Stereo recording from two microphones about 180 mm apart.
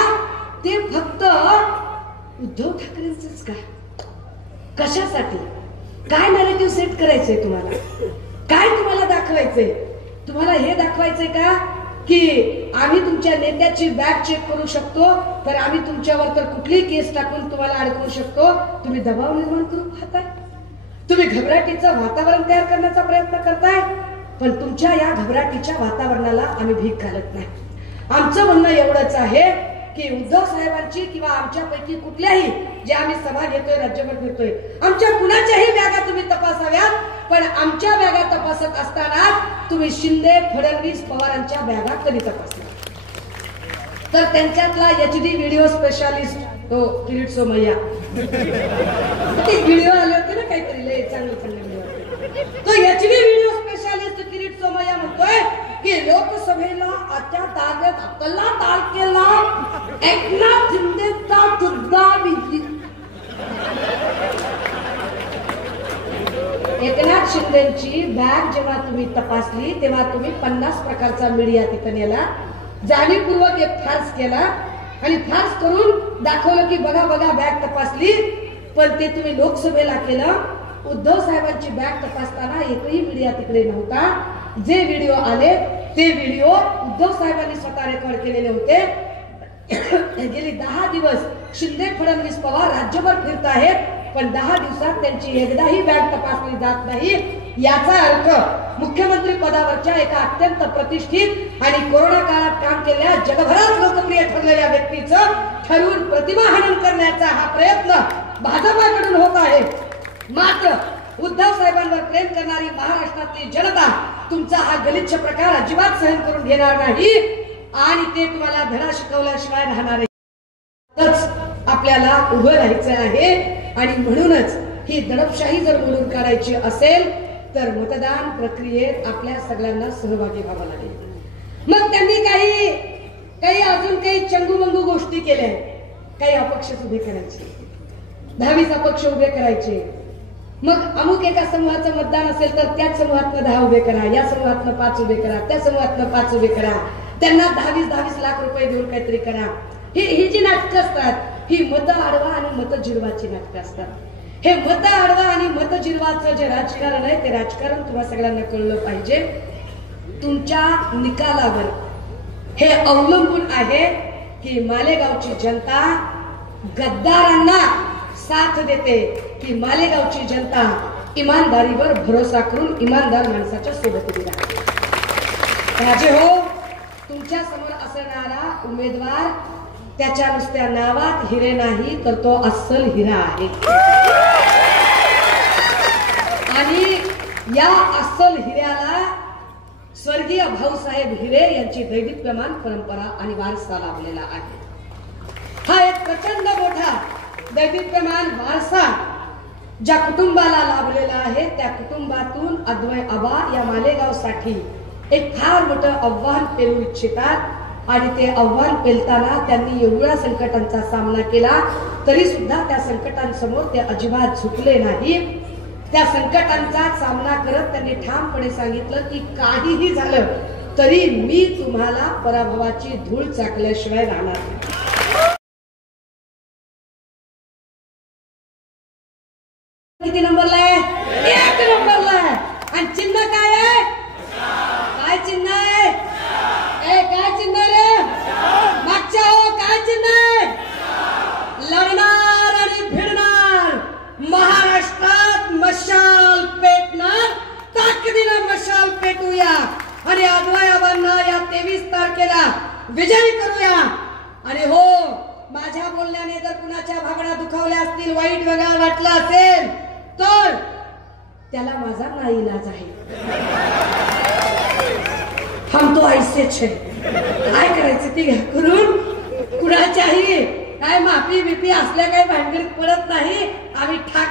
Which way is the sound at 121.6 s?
55° left (ahead or behind).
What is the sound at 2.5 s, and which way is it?
Speech, 60° left (ahead or behind).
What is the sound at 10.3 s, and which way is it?
Speech, 55° left (ahead or behind).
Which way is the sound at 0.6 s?
60° left (ahead or behind).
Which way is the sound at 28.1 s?
60° left (ahead or behind).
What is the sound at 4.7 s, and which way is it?
Speech, 55° left (ahead or behind).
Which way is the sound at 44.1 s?
60° left (ahead or behind).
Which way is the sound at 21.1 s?
60° left (ahead or behind).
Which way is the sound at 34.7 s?
60° left (ahead or behind).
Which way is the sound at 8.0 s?
55° right (ahead or behind).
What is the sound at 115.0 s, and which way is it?
A woman's voice, 60° left (ahead or behind).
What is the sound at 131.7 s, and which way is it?
A man's voice, 55° left (ahead or behind).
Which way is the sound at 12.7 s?
55° left (ahead or behind).